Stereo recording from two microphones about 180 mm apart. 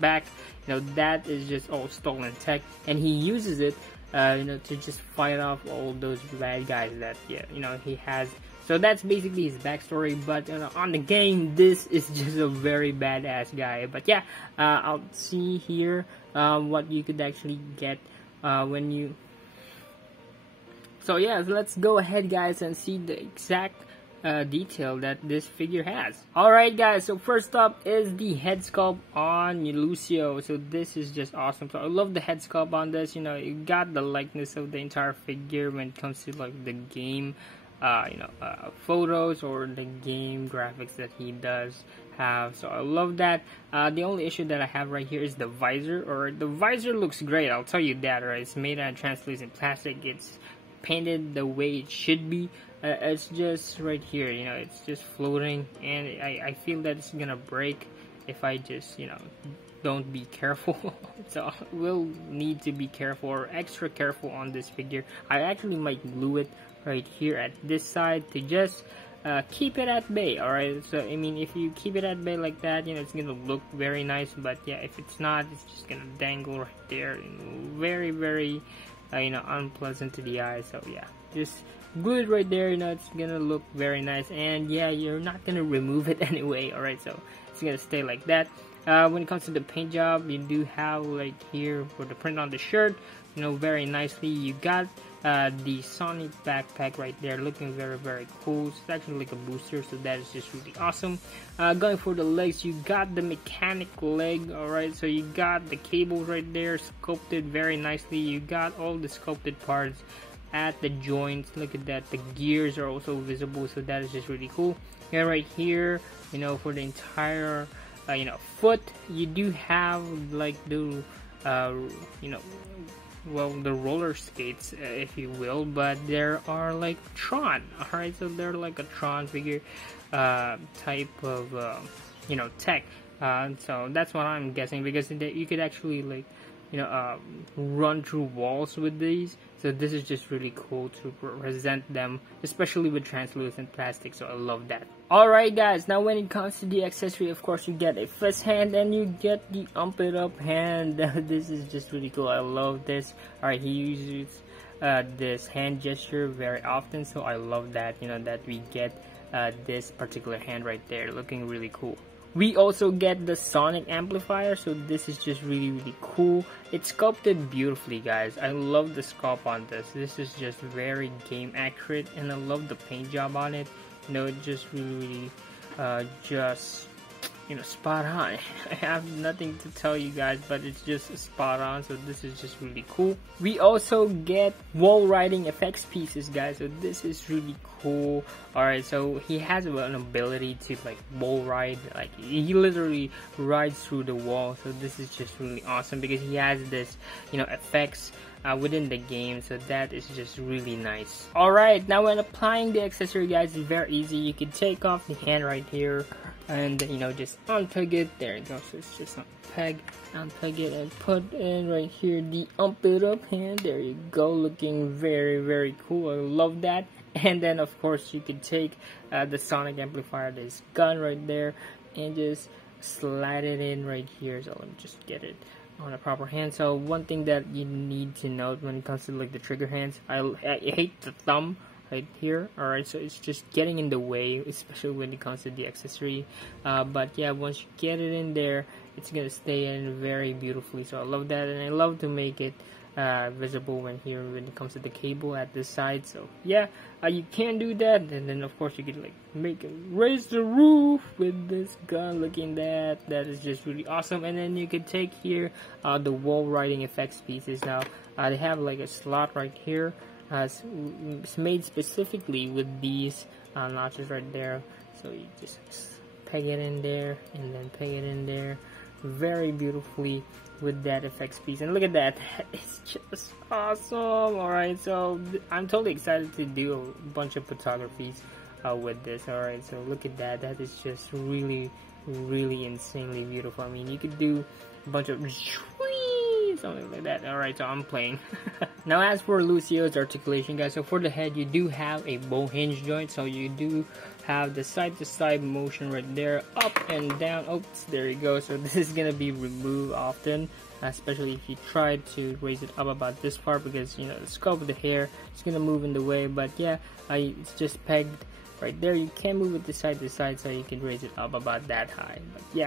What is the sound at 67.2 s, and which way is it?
Speech, 5° right (ahead or behind).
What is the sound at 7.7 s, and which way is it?
Speech, centre (ahead or behind).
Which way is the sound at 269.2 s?
15° right (ahead or behind).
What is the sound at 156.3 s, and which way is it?
Speech, 15° right (ahead or behind).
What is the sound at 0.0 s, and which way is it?
Speech, centre (ahead or behind).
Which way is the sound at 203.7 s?
20° right (ahead or behind).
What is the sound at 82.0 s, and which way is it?
Speech, 5° right (ahead or behind).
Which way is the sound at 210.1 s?
20° right (ahead or behind).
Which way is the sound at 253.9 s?
Centre (ahead or behind).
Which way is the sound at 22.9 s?
Centre (ahead or behind).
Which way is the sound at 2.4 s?
15° right (ahead or behind).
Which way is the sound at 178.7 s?
5° right (ahead or behind).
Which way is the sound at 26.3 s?
10° right (ahead or behind).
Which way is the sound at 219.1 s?
10° right (ahead or behind).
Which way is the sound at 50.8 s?
Centre (ahead or behind).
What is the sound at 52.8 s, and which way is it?
Speech, 10° right (ahead or behind).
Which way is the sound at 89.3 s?
Centre (ahead or behind).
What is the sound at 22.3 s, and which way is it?
A woman's voice, 15° right (ahead or behind).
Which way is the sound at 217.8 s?
25° right (ahead or behind).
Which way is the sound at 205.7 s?
10° left (ahead or behind).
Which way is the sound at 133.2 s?
Centre (ahead or behind).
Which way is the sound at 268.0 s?
20° right (ahead or behind).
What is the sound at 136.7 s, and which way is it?
A woman's voice, 15° right (ahead or behind).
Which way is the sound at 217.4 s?
10° right (ahead or behind).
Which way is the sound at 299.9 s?
20° right (ahead or behind).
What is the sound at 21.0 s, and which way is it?
Speech, 10° right (ahead or behind).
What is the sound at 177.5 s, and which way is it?
Speech, centre (ahead or behind).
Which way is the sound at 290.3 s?
10° right (ahead or behind).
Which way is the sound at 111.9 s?
5° right (ahead or behind).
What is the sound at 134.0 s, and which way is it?
Speech, centre (ahead or behind).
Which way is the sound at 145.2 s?
Centre (ahead or behind).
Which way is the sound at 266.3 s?
20° right (ahead or behind).